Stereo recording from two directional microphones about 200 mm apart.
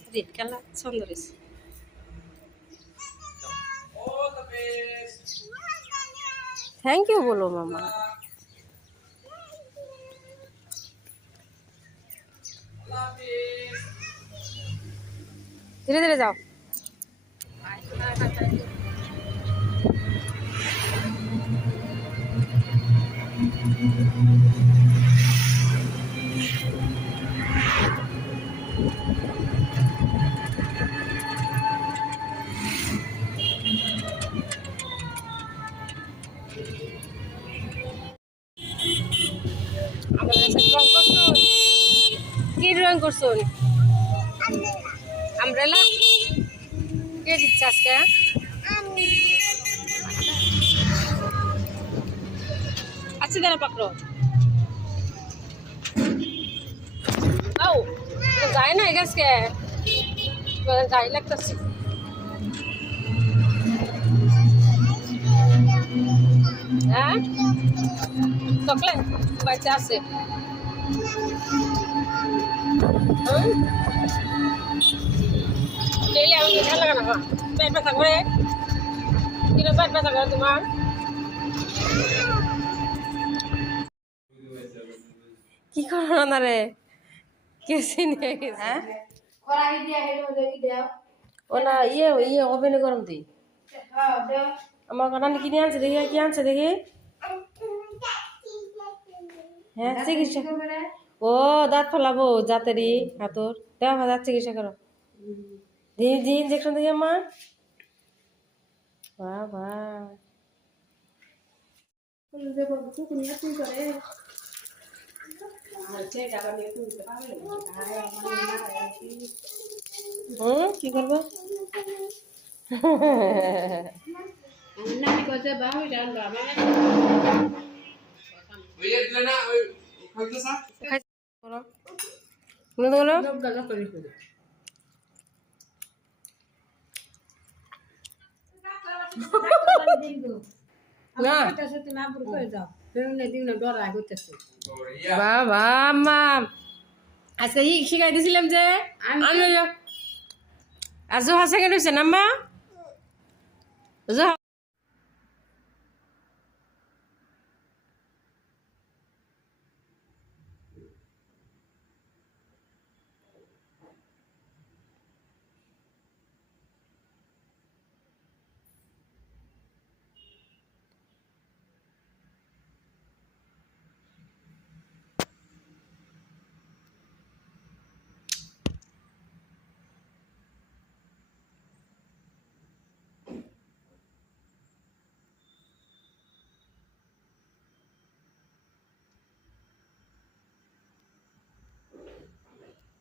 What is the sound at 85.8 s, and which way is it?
A woman's voice, centre (ahead or behind).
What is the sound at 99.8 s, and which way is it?
Speech, 5° right (ahead or behind).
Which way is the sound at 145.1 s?
15° right (ahead or behind).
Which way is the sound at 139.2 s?
15° right (ahead or behind).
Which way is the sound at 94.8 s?
5° right (ahead or behind).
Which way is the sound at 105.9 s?
10° right (ahead or behind).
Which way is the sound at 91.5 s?
10° right (ahead or behind).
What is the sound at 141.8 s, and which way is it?
Speech, 60° right (ahead or behind).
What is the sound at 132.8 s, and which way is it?
Speech, 5° right (ahead or behind).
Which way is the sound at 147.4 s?
20° right (ahead or behind).